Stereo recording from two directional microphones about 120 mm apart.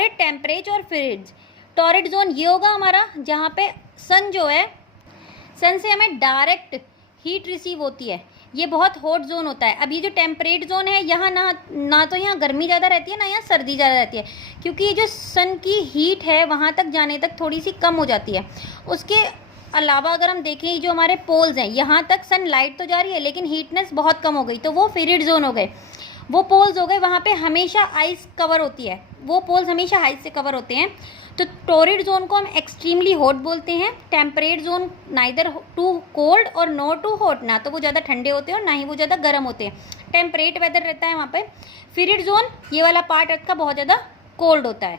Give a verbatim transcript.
Temperature periods. Torrid zone ये होगा हमारा जहाँ पे सन जो है, सन से हमें डायरेक्ट हीट रिसीव होती है, ये बहुत हॉट जोन होता है। अब ये जो टेम्परेट जोन है, यहाँ ना ना तो यहाँ गर्मी ज़्यादा रहती है ना यहाँ सर्दी ज़्यादा रहती है, क्योंकि ये जो सन की हीट है वहाँ तक जाने तक थोड़ी सी कम हो जाती है। उसके अलावा अगर हम देखें जो हमारे पोल्स हैं, यहाँ तक सन लाइट तो जा रही है लेकिन हीटनेस बहुत कम हो गई, तो वो फेरिड जोन हो गए, वो पोल्स हो गए। वहाँ पे हमेशा आइस कवर होती है, वो पोल्स हमेशा आइस से कवर होते हैं। तो टॉरिड जोन को हम एक्सट्रीमली हॉट बोलते हैं। Temperate zone neither to cold और नो टू हॉट, ना तो वो ज़्यादा ठंडे होते हैं और ना ही वो ज़्यादा गर्म होते हैं, टेम्परेट वेदर रहता है वहाँ पे। फेरिड जोन ये वाला पार्ट का बहुत ज़्यादा कोल्ड होता है।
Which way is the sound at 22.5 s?
40° left (ahead or behind).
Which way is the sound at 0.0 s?
50° left (ahead or behind).